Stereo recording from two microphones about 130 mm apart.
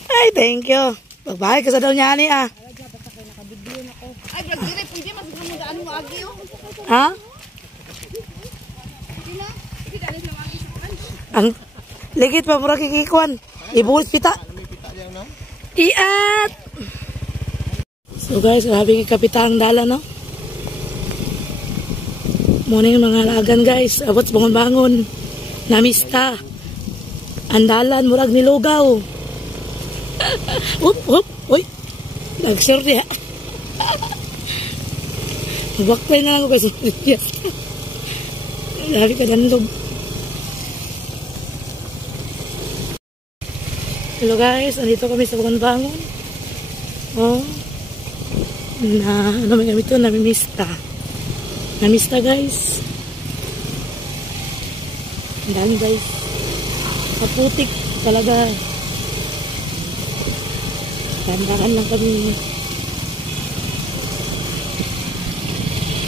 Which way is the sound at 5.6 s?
50° left (ahead or behind).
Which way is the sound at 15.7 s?
10° left (ahead or behind).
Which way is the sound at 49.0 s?
25° left (ahead or behind).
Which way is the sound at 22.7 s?
40° left (ahead or behind).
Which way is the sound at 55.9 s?
35° right (ahead or behind).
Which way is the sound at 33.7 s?
60° left (ahead or behind).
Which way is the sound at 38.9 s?
55° left (ahead or behind).